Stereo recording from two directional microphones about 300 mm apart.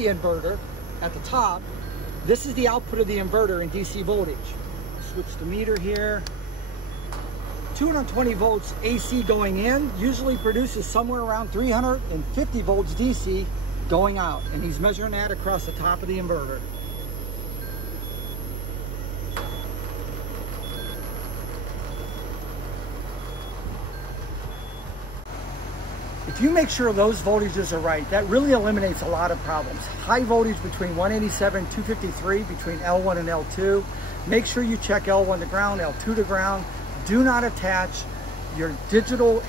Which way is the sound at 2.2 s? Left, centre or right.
Centre.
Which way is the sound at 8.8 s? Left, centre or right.
Centre.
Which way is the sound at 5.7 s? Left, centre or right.
Right.